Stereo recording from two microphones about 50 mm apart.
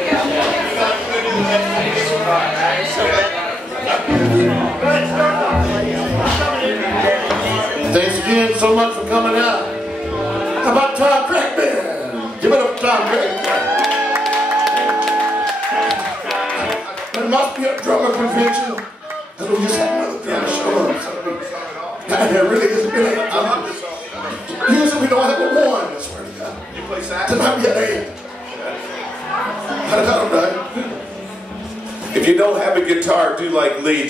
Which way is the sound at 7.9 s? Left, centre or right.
Right.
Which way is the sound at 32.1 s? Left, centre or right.
Right.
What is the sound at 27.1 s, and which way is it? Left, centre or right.
A man's voice, right.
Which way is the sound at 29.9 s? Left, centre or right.
Right.